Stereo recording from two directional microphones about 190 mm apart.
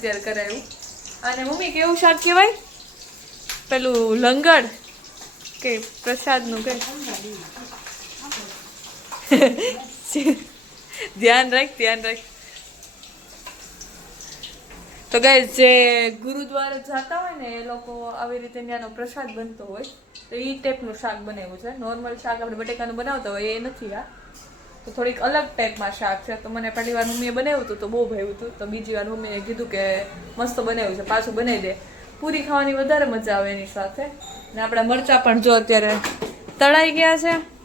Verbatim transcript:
તૈયાર કરાયું. અને મમ્મી કેવું શાક કહેવાય? પેલું લંગડ કે પ્રસાદનું કે ધ્યાન રાખ ધ્યાન રાખ. તો ગાઈસ જે ગુરુદ્વારે જતા હોય ને એ લોકો આવી રીતે ત્યાંનો પ્રસાદ બનતો હોય તો એ ટાઈપનું શાક બનાવ્યું છે. નોર્મલ શાક આપણે બટેકાનું બનાવતા હોય એ નથી. આ તો થોડીક અલગ ટાઈપમાં શાક છે. તો મને પહેલી વાર મમ્મીએ બનાવ્યું હતું તો બહુ ભાવ્યું હતું. તો બીજી વાર મમ્મીએ કીધું કે મસ્ત બનાવ્યું છે, પાછું બનાવી દે. પૂરી ખાવાની વધારે મજા આવે એની સાથે. ને આપણા મરચાં પણ જો અત્યારે તળાઈ ગયા છે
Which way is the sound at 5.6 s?
10° right (ahead or behind).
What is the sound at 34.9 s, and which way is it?
Speech, 50° right (ahead or behind).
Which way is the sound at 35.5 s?
20° right (ahead or behind).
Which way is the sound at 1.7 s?
40° right (ahead or behind).